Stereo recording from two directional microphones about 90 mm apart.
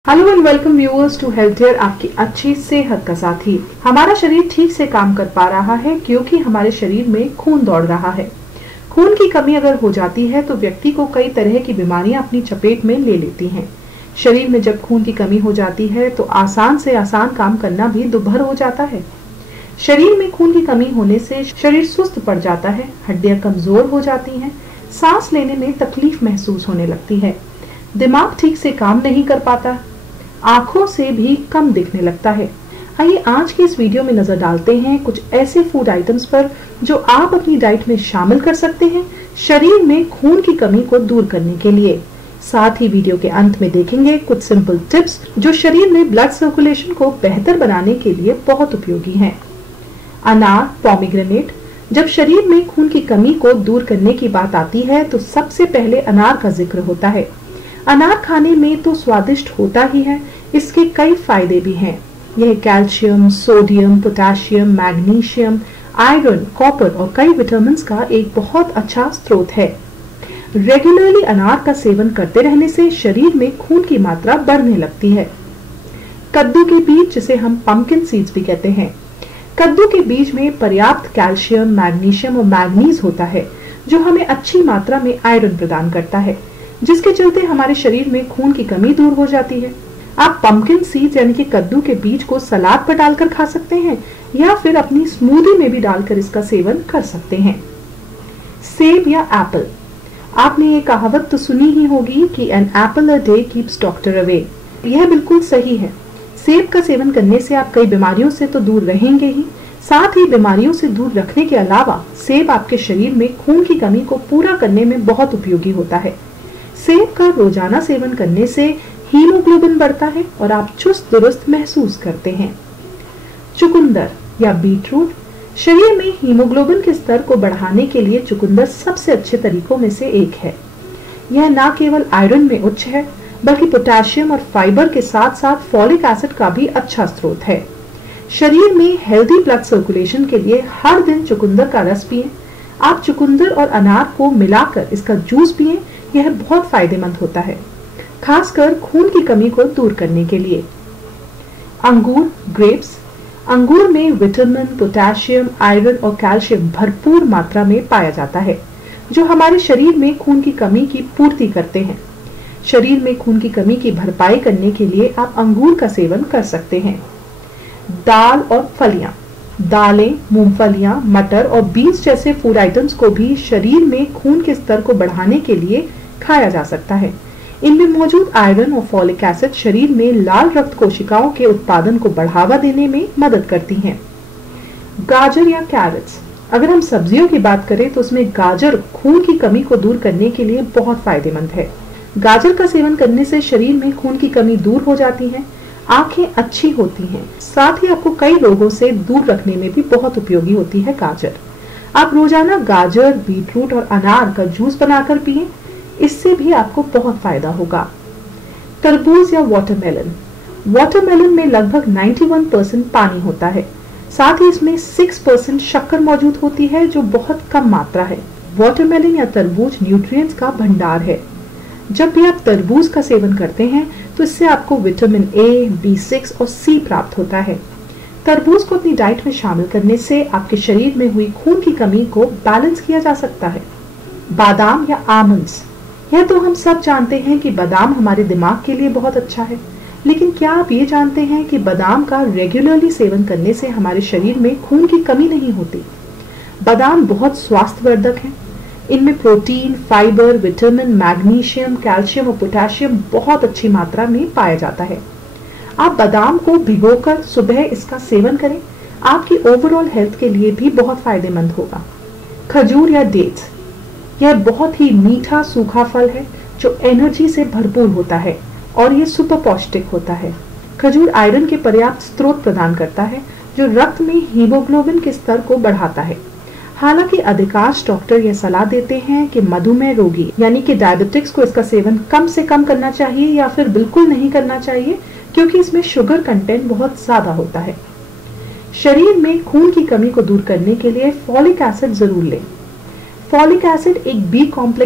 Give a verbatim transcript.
Hello and welcome viewers to health hair, आपकी अच्छी सेहत का साथी। हमारा शरीर ठीक से काम कर पा रहा है क्योंकि हमारे शरीर में खून दौड़ रहा है। खून की कमी अगर हो जाती है तो व्यक्ति को कई तरह की बीमारियां अपनी चपेट में ले लेती हैं। शरीर में जब खून की कमी हो जाती है तो आसान से आसान काम करना भी दुभर हो जाता है। शरीर में खून की कमी होने से शरीर सुस्त पड़ जाता है, हड्डियां कमजोर हो जाती हैं, सांस लेने में तकलीफ महसूस होने लगती है, दिमाग ठीक से काम नहीं कर पाता, आंखों से भी कम दिखने लगता है। आइए आज की इस वीडियो में नजर डालते हैं कुछ ऐसे फूड आइटम्स पर जो आप अपनी डाइट में शामिल कर सकते हैं शरीर में खून की कमी को दूर करने के लिए। साथ ही वीडियो के अंत में देखेंगे कुछ सिंपल टिप्स जो शरीर में ब्लड सर्कुलेशन को बेहतर बनाने के लिए बहुत उपयोगी हैं। अनार, पोमीग्रेनेट। जब शरीर में खून की कमी को दूर करने की बात आती है तो सबसे पहले अनार का जिक्र होता है। अनार खाने में तो स्वादिष्ट होता ही है, इसके कई फायदे भी हैं। यह calcium, sodium, potassium, magnesium, iron, copper और कई विटामिन का एक बहुत अच्छा स्रोत है। रेगुलरली अनार का सेवन करते रहने से शरीर में खून की मात्रा बढ़ने लगती है। कद्दू के बीज, जिसे हम पंपकिन सीड्स भी कहते हैं। कद्दू के बीज में पर्याप्त कैल्शियम, मैग्नीशियम और मैग्नीज होता है जो हमें अच्छी मात्रा में आयरन प्रदान करता है, जिसके चलते हमारे शरीर में खून की कमी दूर हो जाती है। आप पंपकिन सीड्स यानी कि कद्दू के बीज को सलाद पर डालकर खा सकते हैं या फिर अपनी स्मूदी में भी डालकर इसका सेवन कर सकते हैं। सेब या एप्पल। आपने ये कहावत तो सुनी ही होगी कि an apple a day keeps doctor away. यह बिल्कुल सही है। सेब का सेवन करने से आप कई बीमारियों से तो दूर रहेंगे ही, साथ ही बीमारियों से दूर रखने के अलावा सेब आपके शरीर में खून की कमी को पूरा करने में बहुत उपयोगी होता है। सेब का रोजाना सेवन करने से हीमोग्लोबिन बढ़ता है और आप चुस्त दुरुस्त महसूस करते हैं। चुकंदर या बीटरूट। शरीर में हीमोग्लोबिन के स्तर को बढ़ाने के लिए चुकंदर सबसे अच्छे तरीकों में से एक है। यह न केवल आयरन में उच्च है बल्कि पोटेशियम और फाइबर के साथ साथ फॉलिक एसिड का भी अच्छा स्रोत है। शरीर में हेल्दी ब्लड सर्कुलेशन के लिए हर दिन चुकंदर का रस पिएं। आप चुकंदर और अनार को मिलाकर इसका जूस पिएं, यह बहुत फायदेमंद होता है, खासकर खून की कमी को दूर करने के लिए। अंगूर, ग्रेप्स। अंगूर में विटामिन, पोटेशियम, आयरन और कैल्शियम भरपूर मात्रा में पाया जाता है जो हमारे शरीर में खून की कमी की पूर्ति करते हैं। शरीर में खून की कमी की भरपाई करने के लिए आप अंगूर का सेवन कर सकते हैं। दाल और फलियां। दालें, मूंगफलियां, मटर और बीन्स जैसे फूड आइटम्स को भी शरीर में खून के स्तर को बढ़ाने के लिए खाया जा सकता है। इनमें मौजूद आयरन और फॉलिक एसिड शरीर में लाल रक्त कोशिकाओं के उत्पादन को बढ़ावा देने में मदद करती हैं। गाजर या कैरेट्स। अगर हम सब्जियों की बात करें तो उसमें गाजर खून की कमी को दूर करने के लिए बहुत फायदेमंद है। गाजर का सेवन करने से शरीर में खून की कमी दूर हो जाती है, आंखें अच्छी होती हैं, साथ ही आपको कई रोगों से दूर रखने में भी बहुत उपयोगी होती है गाजर। आप रोजाना गाजर, बीटरूट और अनार का जूस बनाकर पिएं, इससे भी आपको बहुत फायदा होगा। तरबूज या वाटरमेलन। वाटरमेलन में लगभग इक्यानवे परसेंट पानी होता है, साथ ही इसमें छह परसेंट शक्कर मौजूद होती है जो बहुत कम मात्रा है। वाटरमेलन या तरबूज न्यूट्रिएंट्स का भंडार है। जब भी आप तरबूज का सेवन करते हैं तो इससे आपको विटामिन ए, बी सिक्स और सी प्राप्त होता है। तरबूज को अपनी डाइट में शामिल करने से आपके शरीर में हुई खून की कमी को बैलेंस किया जा सकता है। बादाम या आमंड्स। यह तो हम सब जानते हैं कि बादाम हमारे दिमाग के लिए बहुत अच्छा है, लेकिन क्या आप ये जानते हैं कि बादाम का रेगुलरली सेवन करने से हमारे शरीर में खून की कमी नहीं होती। बादाम बहुत स्वास्थ्यवर्धक है। इनमें protein, fibre, vitamin, magnesium, calcium और पोटेशियम बहुत अच्छी मात्रा में पाया जाता है। आप बादाम को भिगोकर सुबह इसका सेवन करें, आपकी ओवरऑल हेल्थ के लिए भी बहुत फायदेमंद होगा। खजूर या डेट्स। यह बहुत ही मीठा सूखा फल है जो एनर्जी से भरपूर होता है और ये सुपर पौष्टिक होता है। खजूर आयरन के पर्याप्त स्रोत प्रदान करता है जो रक्त में हीमोग्लोबिन के स्तर को बढ़ाता है। हालांकि अधिकांश डॉक्टर यह सलाह देते हैं कि मधुमेह रोगी यानी कि डायबिटिक्स को इसका सेवन कम से कम करना चाहिए या फिर बिल्कुल नहीं करना चाहिए, क्योंकि इसमें शुगर कंटेंट बहुत ज्यादा होता है। शरीर में खून की कमी को दूर करने के लिए फॉलिक एसिड जरूर लें। फॉलिक एसिड एक बी कॉम्प्लेक्स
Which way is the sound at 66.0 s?
20° left (ahead or behind).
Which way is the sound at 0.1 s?
30° left (ahead or behind).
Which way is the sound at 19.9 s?
30° left (ahead or behind).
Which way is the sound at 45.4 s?
35° left (ahead or behind).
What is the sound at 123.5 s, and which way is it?
Speech, 30° left (ahead or behind).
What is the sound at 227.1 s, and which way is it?
A woman's voice, 30° left (ahead or behind).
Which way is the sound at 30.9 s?
30° left (ahead or behind).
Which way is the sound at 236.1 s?
30° left (ahead or behind).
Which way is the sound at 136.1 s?
30° left (ahead or behind).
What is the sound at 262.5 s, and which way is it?
Speech, 30° left (ahead or behind).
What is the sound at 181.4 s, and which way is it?
Speech, 30° left (ahead or behind).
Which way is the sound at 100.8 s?
30° left (ahead or behind).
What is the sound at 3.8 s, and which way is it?
Speech, 10° left (ahead or behind).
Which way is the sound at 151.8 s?
25° left (ahead or behind).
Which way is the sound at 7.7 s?
20° left (ahead or behind).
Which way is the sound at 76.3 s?
30° left (ahead or behind).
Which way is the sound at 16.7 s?
35° left (ahead or behind).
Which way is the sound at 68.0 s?
30° left (ahead or behind).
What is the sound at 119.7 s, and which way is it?
Speech, 30° left (ahead or behind).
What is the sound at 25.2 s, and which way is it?
A woman's voice, 30° left (ahead or behind).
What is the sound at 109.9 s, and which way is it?
Speech, 20° left (ahead or behind).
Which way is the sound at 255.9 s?
30° left (ahead or behind).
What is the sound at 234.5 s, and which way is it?
A woman's voice, 25° left (ahead or behind).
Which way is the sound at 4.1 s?
35° left (ahead or behind).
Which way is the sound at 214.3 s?
35° left (ahead or behind).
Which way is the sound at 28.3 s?
35° left (ahead or behind).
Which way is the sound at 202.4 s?
25° left (ahead or behind).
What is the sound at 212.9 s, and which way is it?
A woman's voice, 15° left (ahead or behind).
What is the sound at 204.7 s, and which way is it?
A woman's voice, 30° left (ahead or behind).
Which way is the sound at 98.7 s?
30° left (ahead or behind).